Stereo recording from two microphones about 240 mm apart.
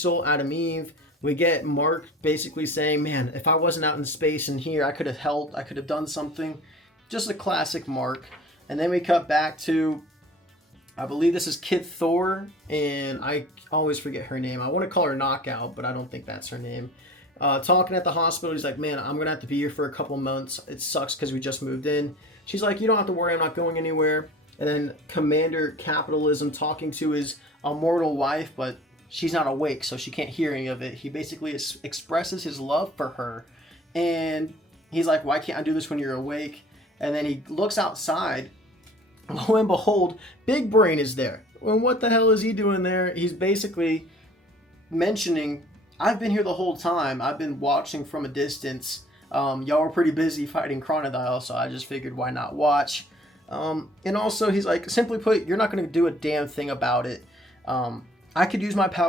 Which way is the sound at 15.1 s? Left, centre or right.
Centre.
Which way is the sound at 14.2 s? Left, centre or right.
Left.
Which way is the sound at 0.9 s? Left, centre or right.
Centre.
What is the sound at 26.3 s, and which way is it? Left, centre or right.
Speech, centre.